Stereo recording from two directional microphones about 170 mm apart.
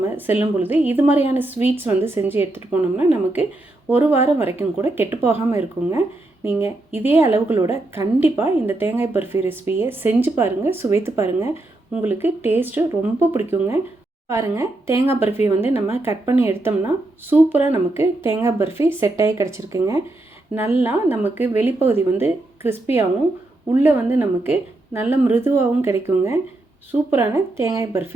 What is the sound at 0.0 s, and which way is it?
A woman's voice, 10° right (ahead or behind).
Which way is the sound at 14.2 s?
15° right (ahead or behind).